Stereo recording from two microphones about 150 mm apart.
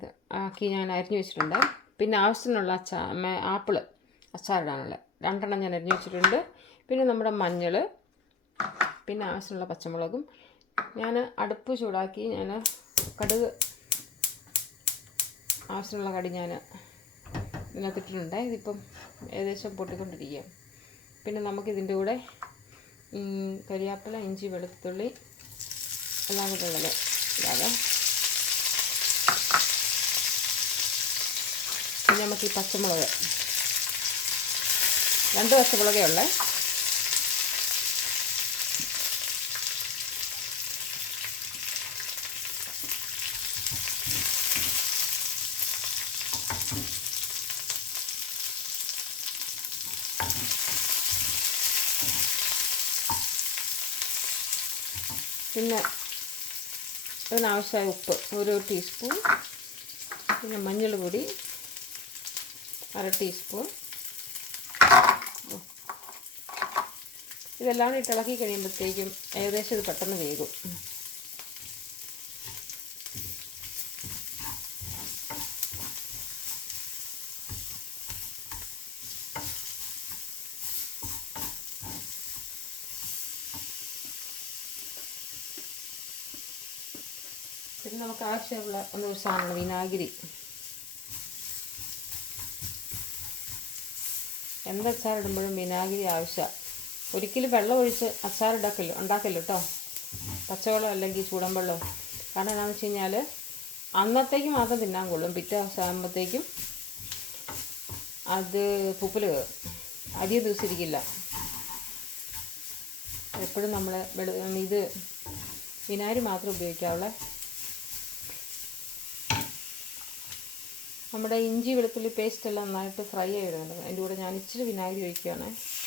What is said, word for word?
ആക്കി ഞാൻ അരിഞ്ഞു വെച്ചിട്ടുണ്ട്. പിന്നെ ആവശ്യത്തിനുള്ള അച്ചാ ആപ്പിള് അച്ചാറിടാനുള്ള രണ്ടെണ്ണം ഞാൻ അരിഞ്ഞു വെച്ചിട്ടുണ്ട്. പിന്നെ നമ്മുടെ മഞ്ഞൾ, പിന്നെ ആവശ്യമുള്ള പച്ചമുളകും. ഞാൻ അടുപ്പ് ചൂടാക്കി ഞാൻ കടുക് ആവശ്യമുള്ള കടി ഞാൻ ഇതിനകത്തിട്ടിട്ടുണ്ട്. ഇതിപ്പം ഏകദേശം പൊട്ടിക്കൊണ്ടിരിക്കുക. പിന്നെ നമുക്കിതിൻ്റെ കൂടെ കരിയാപ്പില, ഇഞ്ചി, വെളുത്തുള്ളി എല്ലാം കൂടെ ഉള്ളത് ഇതാകെ. പിന്നെ നമുക്ക് ഈ പച്ചമുളക് രണ്ട് പച്ചമുളകേ ഉള്ളേ. പിന്നെ അതിനാവശ്യമായ ഉപ്പ് ഒരു ടീസ്പൂൺ, പിന്നെ മഞ്ഞൾ പൊടി അര ടീസ്പൂൺ. ഇതെല്ലാം ഇട്ട് ഇളക്കി കഴിയുമ്പോഴത്തേക്കും ഏകദേശം ഇത് പെട്ടെന്ന് വേകും. പിന്നെ നമുക്ക് ആവശ്യമുള്ള ഒരു സാധനം വിനാഗിരി. എന്ത് അച്ചാറിടുമ്പോഴും വിനാഗിരി ആവശ്യമാണ്. ഒരിക്കലും വെള്ളം ഒഴിച്ച് അച്ചാർ ഉണ്ടാക്കല്ലോ ഉണ്ടാക്കല്ലോ കേട്ടോ, പച്ചവെള്ളം അല്ലെങ്കിൽ ചൂടൻ വെള്ളം. കാരണം എന്താണെന്ന് വെച്ച് കഴിഞ്ഞാൽ അന്നത്തേക്ക് മാത്രം തിന്നാൻ കൊള്ളും, പിറ്റേ ദിവസം ആകുമ്പോഴത്തേക്കും അത് പൂപ്പൽ കയറും, അധികം ദിവസം ഇരിക്കില്ല. എപ്പോഴും നമ്മൾ ഇത് വിനാഗിരി മാത്രം ഉപയോഗിക്കാവുള്ള. നമ്മുടെ ഇഞ്ചി വെളുത്തുള്ളി പേസ്റ്റ് എല്ലാം നന്നായിട്ട് ഫ്രൈ ആയി വരുന്നുണ്ട്. അതിൻ്റെ കൂടെ ഞാൻ ഇച്ചിരി വിനാഗിരി ഒഴിക്കുകയാണ്.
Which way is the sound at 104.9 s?
45° left (ahead or behind).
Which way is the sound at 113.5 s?
45° left (ahead or behind).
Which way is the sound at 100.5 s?
40° left (ahead or behind).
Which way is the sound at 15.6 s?
35° left (ahead or behind).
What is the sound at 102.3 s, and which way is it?
Speech, 50° left (ahead or behind).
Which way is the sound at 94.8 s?
45° left (ahead or behind).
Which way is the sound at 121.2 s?
40° left (ahead or behind).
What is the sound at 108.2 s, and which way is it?
Speech, 40° left (ahead or behind).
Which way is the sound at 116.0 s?
40° left (ahead or behind).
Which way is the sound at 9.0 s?
50° left (ahead or behind).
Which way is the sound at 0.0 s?
35° left (ahead or behind).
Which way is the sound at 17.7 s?
25° left (ahead or behind).